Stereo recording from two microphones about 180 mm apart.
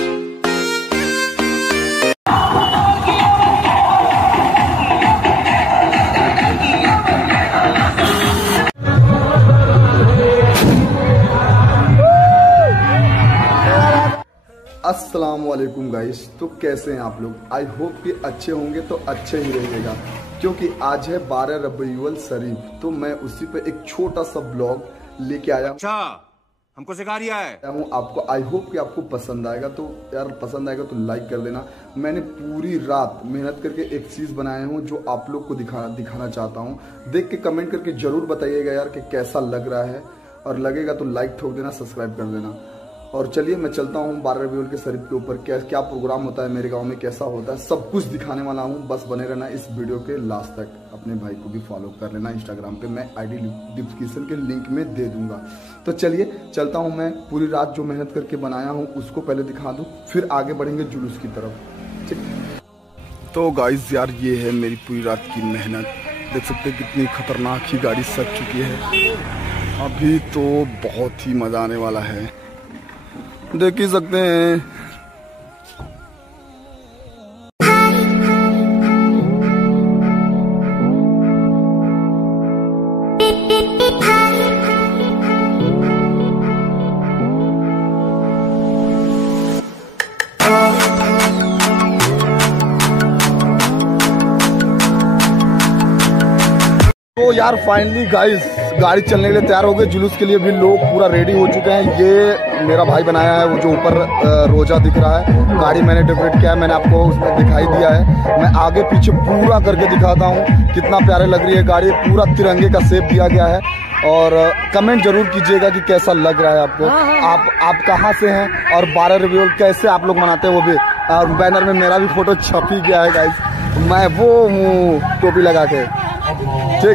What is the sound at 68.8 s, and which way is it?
Speech, 25° left (ahead or behind).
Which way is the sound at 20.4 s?
Centre (ahead or behind).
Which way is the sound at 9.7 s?
35° left (ahead or behind).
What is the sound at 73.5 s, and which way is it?
Speech, centre (ahead or behind).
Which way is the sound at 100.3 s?
10° left (ahead or behind).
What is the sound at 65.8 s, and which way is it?
A man's voice, 50° left (ahead or behind).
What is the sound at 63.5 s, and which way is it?
Speech, centre (ahead or behind).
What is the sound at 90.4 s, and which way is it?
Music, centre (ahead or behind).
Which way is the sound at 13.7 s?
Centre (ahead or behind).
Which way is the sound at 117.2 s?
Centre (ahead or behind).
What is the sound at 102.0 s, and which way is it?
Music, 10° left (ahead or behind).